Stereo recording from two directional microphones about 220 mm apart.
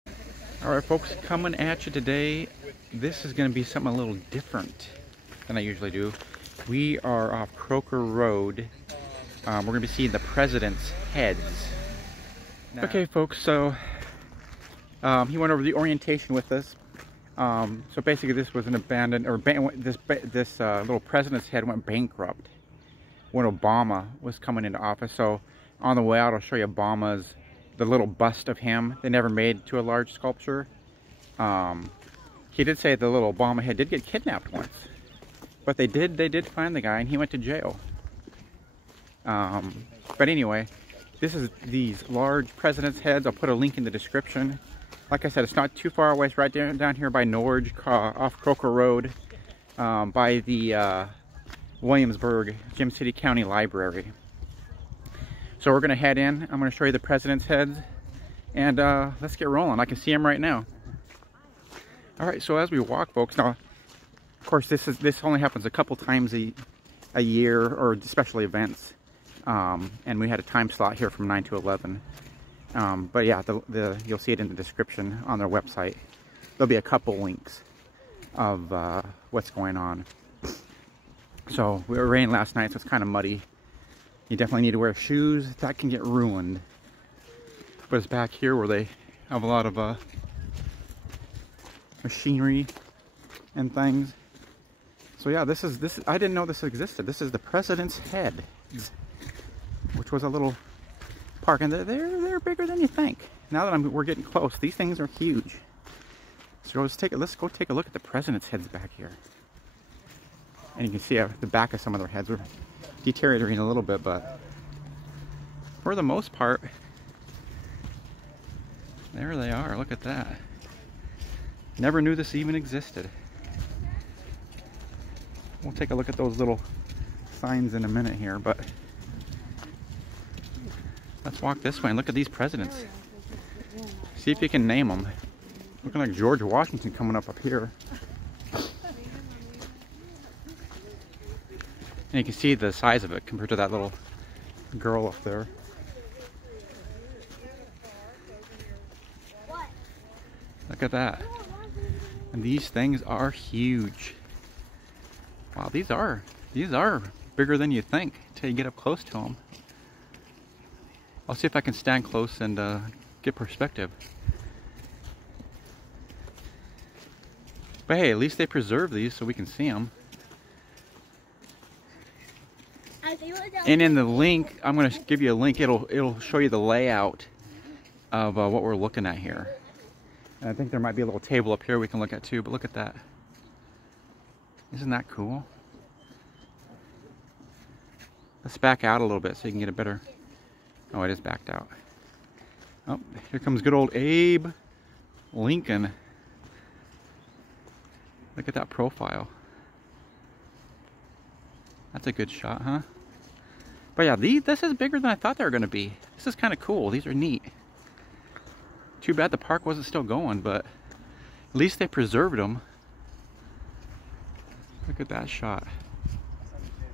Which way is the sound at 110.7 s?
10° right (ahead or behind).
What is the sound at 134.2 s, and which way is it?
Speech, 5° left (ahead or behind).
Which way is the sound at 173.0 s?
50° left (ahead or behind).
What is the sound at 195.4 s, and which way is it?
Speech, centre (ahead or behind).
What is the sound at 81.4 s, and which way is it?
Speech, 10° right (ahead or behind).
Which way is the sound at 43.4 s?
5° right (ahead or behind).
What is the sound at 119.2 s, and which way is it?
Speech, centre (ahead or behind).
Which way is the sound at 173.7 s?
Centre (ahead or behind).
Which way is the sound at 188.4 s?
Centre (ahead or behind).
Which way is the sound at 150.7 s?
5° right (ahead or behind).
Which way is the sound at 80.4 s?
15° right (ahead or behind).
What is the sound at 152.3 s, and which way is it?
Speech, centre (ahead or behind).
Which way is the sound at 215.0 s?
5° left (ahead or behind).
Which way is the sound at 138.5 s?
20° left (ahead or behind).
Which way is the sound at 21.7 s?
10° right (ahead or behind).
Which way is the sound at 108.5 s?
10° right (ahead or behind).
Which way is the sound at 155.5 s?
5° left (ahead or behind).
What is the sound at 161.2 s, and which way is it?
Speech, 5° left (ahead or behind).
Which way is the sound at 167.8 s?
Centre (ahead or behind).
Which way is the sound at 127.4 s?
15° left (ahead or behind).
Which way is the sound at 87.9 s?
5° right (ahead or behind).